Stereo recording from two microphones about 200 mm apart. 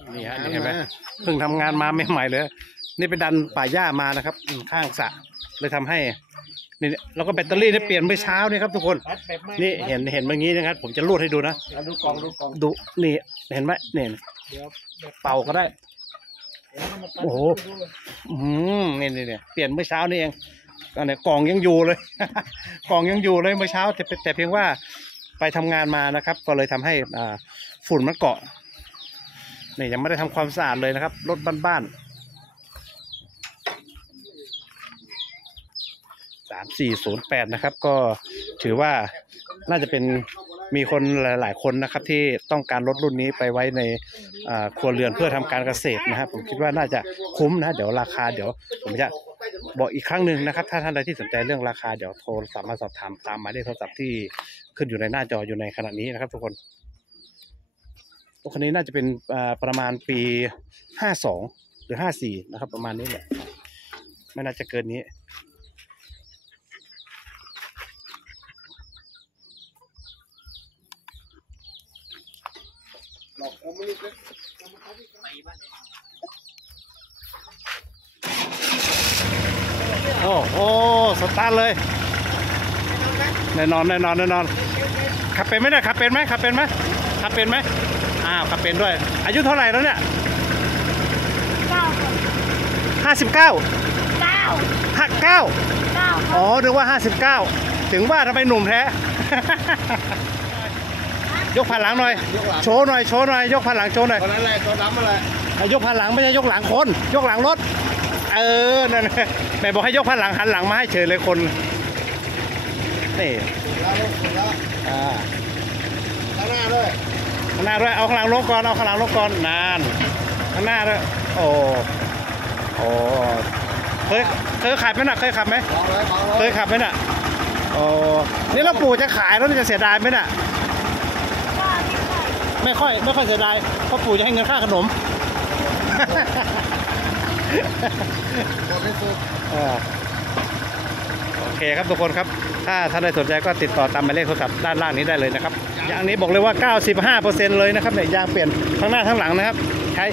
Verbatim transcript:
นี่ฮะเห็นไหมเพิ่งทำงานมาใหม่ๆเลยนี่ไปดันป่าหญ้ามานะครับข้างสระเลยทำให้นี่แล้วก็แบตเตอรี่นี่เปลี่ยนเมื่อเช้านี่ครับทุกคนนี่เห็นเห็นเมื่อกี้นะครับผมจะรูดให้ดูนะดูกล่องดูกล่องดูนี่เห็นไหมเนี่ยเป่าก็ได้โอ้โหอืมนี่นี่เนี่ยเปลี่ยนเมื่อเช้านี่เองอันนี้กล่องยังอยู่เลยกล่องยังอยู่เลยเมื่อเช้าแต่แต่เพียงว่าไปทำงานมานะครับก็เลยทำให้อ่าฝุ่นมันเกาะนี่ยังไม่ได้ทำความสะอาดเลยนะครับรถบ้านๆสามสี่ศูนย์แปดนะครับก็ถือว่าน่าจะเป็นมีคนหลายๆคนนะครับที่ต้องการรถรุ่นนี้ไปไว้ในครัวเรือนเพื่อทำการเกษตรนะครับผมคิดว่าน่าจะคุ้มนะเดี๋ยวราคาเดี๋ยวผมจะบอกอีกครั้งหนึ่งนะครับถ้าท่านใดที่สนใจเรื่องราคาเดี๋ยวโทรสามารถสอบถามตามหมายเลขโทรศัพท์ที่ขึ้นอยู่ในหน้าจออยู่ในขณะนี้นะครับทุกคนรถคันนี้น่าจะเป็นประมาณปีห้าสองหรือห้าสี่นะครับประมาณนี้แหละไม่น่าจะเกินนี้โอ้โหสตาร์ทเลยแน่นอนแน่นอนแน่นอนขับเป็นไหมเนี่ยขับเป็นไหมขับเป็นไหมขับเป็นไหมอ้าวขับเป็นด้วยอายุเท่าไหร่แล้วเนี่ยห้าสิบเก้าเก้าห้าเก้าอ๋อนึกว่าห้าสิบเก้าถึงว่าทำไมหนุ่มแท้ยกผ่านหลังหน่อยโชว์หน่อยโชว์หน่อยยกผ่านหลังโชว์หน่อยตอนนั้นแหละตัวดำอะไรยกผ่านหลังไม่ใช่ยกหลังคนยกหลังรถเออนั่นแม่บอกให้ยกผ่านหลังหันหลังมาให้เฉยเลยคนนี่อ่าข้างหน้าด้วยข้างหน้าด้วยเอาข้างหลังลงก่อนเอาข้างหลังลงก่อนนานข้างหน้าด้วยโอ้โอ้เคยเคยขับไหมน่ะเคยขับไหมเคยขับไหมน่ะโอ้นี่เราปู่จะขายแล้วจะเสียดายไหมน่ะไม่ค่อยไม่ค่อยเสียดายเพราะปู่จะให้เงินค่าขนมโอเคครับทุกคนครับถ้าท่านใดสนใจก็ติดต่อตามหมายเลขโทรศัพท์ด้านล่างนี้ได้เลยนะครับยางนี้บอกเลยว่า เก้าสิบห้าเปอร์เซ็นต์ เลยนะครับเนี่ยยางเปลี่ยนทั้งหน้าทั้งหลังนะครับ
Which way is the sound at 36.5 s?
10° right (ahead or behind).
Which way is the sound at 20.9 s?
10° left (ahead or behind).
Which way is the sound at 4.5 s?
30° right (ahead or behind).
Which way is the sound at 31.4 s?
15° right (ahead or behind).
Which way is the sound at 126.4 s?
Centre (ahead or behind).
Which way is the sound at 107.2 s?
20° right (ahead or behind).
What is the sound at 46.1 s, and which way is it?
Speech, 20° right (ahead or behind).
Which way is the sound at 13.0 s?
10° right (ahead or behind).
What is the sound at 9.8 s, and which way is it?
Speech, 10° right (ahead or behind).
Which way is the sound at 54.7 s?
15° right (ahead or behind).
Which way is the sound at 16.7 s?
15° right (ahead or behind).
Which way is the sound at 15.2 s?
20° right (ahead or behind).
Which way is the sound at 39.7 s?
25° right (ahead or behind).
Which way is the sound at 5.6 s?
10° right (ahead or behind).